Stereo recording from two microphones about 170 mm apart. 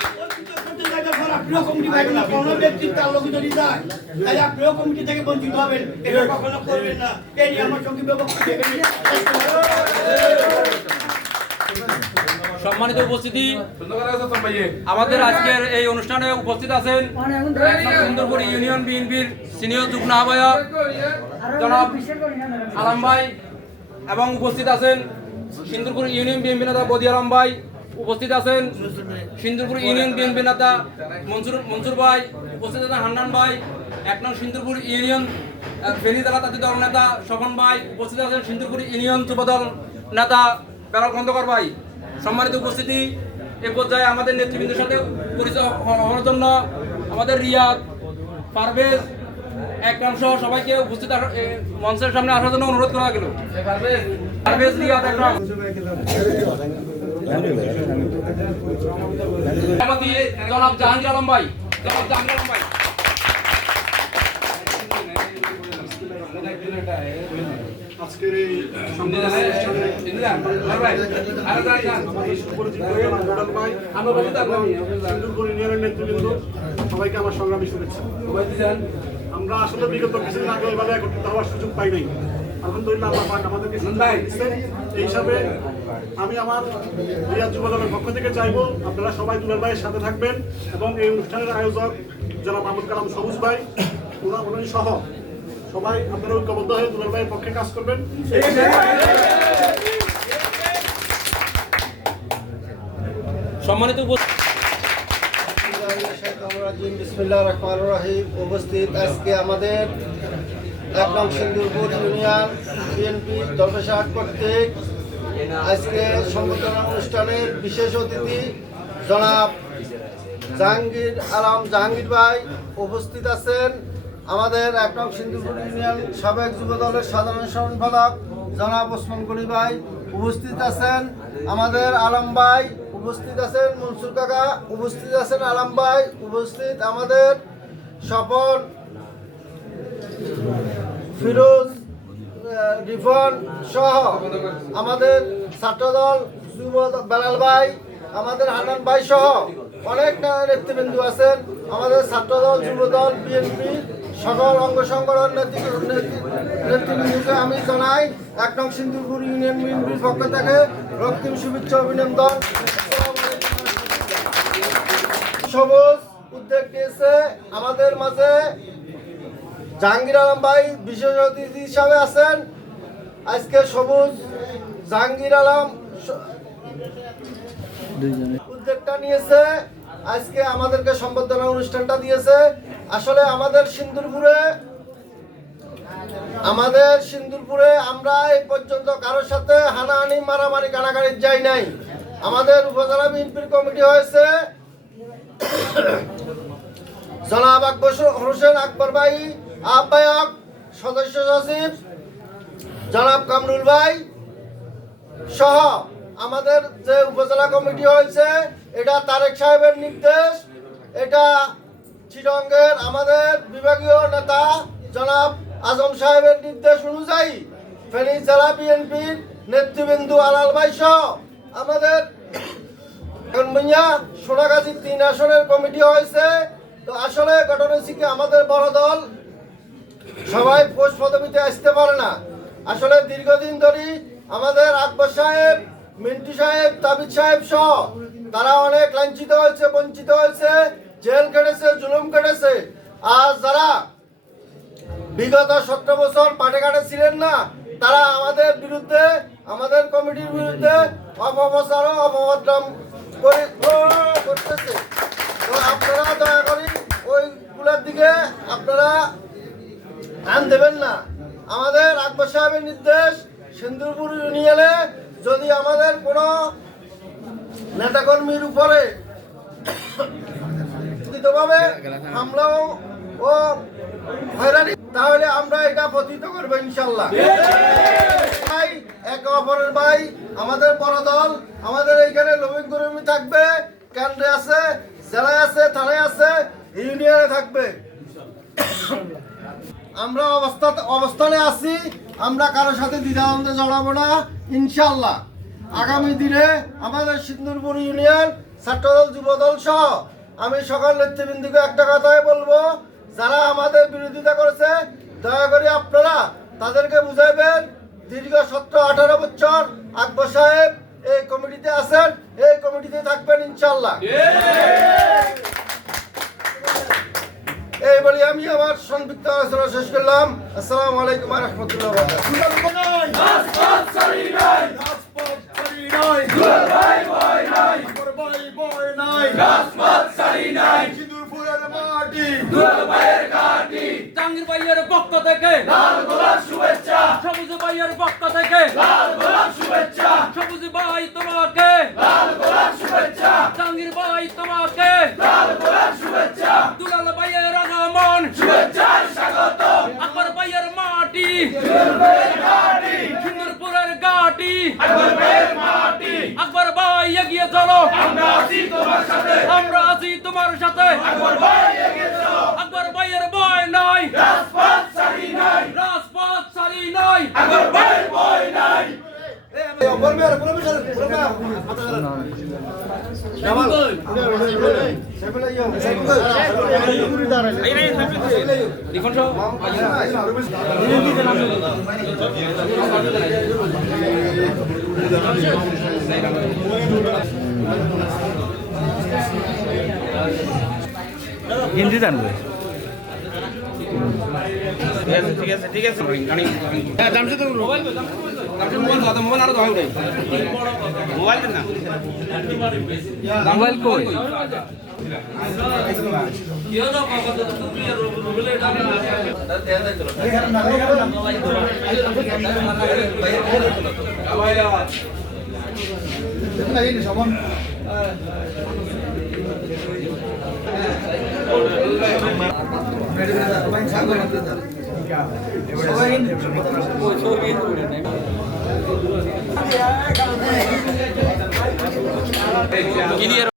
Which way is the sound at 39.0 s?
30° left (ahead or behind).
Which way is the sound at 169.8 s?
Centre (ahead or behind).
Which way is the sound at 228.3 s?
10° right (ahead or behind).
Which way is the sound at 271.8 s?
70° right (ahead or behind).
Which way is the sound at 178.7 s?
10° right (ahead or behind).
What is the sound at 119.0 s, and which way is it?
A man's voice, 20° right (ahead or behind).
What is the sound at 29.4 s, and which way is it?
A man's voice, 60° left (ahead or behind).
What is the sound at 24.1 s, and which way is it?
A man's voice, 15° left (ahead or behind).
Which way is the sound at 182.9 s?
10° right (ahead or behind).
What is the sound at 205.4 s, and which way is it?
A man's voice, 5° right (ahead or behind).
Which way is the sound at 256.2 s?
5° right (ahead or behind).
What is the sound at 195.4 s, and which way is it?
Cough, centre (ahead or behind).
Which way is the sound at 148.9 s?
5° right (ahead or behind).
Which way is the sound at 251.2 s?
10° right (ahead or behind).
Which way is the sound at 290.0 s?
Centre (ahead or behind).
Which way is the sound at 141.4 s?
5° right (ahead or behind).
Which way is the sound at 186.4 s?
5° right (ahead or behind).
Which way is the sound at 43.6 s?
10° left (ahead or behind).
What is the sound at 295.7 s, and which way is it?
A man's voice, 5° right (ahead or behind).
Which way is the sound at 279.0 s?
10° right (ahead or behind).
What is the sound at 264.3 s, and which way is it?
A man's voice, 5° right (ahead or behind).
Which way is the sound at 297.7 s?
5° right (ahead or behind).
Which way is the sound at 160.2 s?
10° left (ahead or behind).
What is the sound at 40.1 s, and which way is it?
A man's voice, 5° right (ahead or behind).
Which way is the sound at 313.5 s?
5° right (ahead or behind).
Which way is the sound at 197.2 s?
Centre (ahead or behind).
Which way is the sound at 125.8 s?
15° left (ahead or behind).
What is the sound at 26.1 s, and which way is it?
A man's voice, 25° left (ahead or behind).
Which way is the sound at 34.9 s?
35° left (ahead or behind).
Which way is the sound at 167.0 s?
10° right (ahead or behind).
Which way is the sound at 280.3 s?
20° left (ahead or behind).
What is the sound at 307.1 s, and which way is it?
A man's voice, 5° right (ahead or behind).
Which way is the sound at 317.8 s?
5° right (ahead or behind).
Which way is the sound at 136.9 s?
5° right (ahead or behind).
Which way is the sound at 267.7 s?
10° right (ahead or behind).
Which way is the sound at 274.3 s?
10° right (ahead or behind).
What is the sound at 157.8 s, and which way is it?
A woman's voice, centre (ahead or behind).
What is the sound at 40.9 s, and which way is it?
A man's voice, 20° right (ahead or behind).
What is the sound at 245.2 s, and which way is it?
A man's voice, 10° right (ahead or behind).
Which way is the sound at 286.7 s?
5° left (ahead or behind).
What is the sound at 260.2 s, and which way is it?
Speech, 5° right (ahead or behind).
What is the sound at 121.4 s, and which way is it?
Speech, 5° right (ahead or behind).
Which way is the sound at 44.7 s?
60° left (ahead or behind).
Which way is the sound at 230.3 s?
5° right (ahead or behind).